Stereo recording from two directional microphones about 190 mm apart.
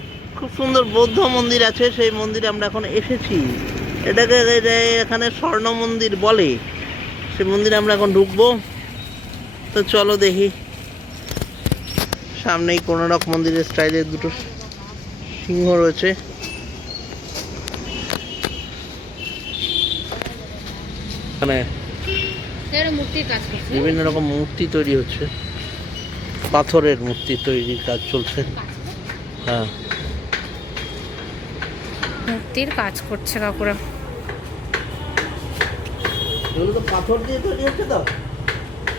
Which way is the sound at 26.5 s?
20° right (ahead or behind).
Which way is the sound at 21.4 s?
15° right (ahead or behind).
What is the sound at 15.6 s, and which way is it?
Speech, 5° right (ahead or behind).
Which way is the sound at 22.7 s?
75° right (ahead or behind).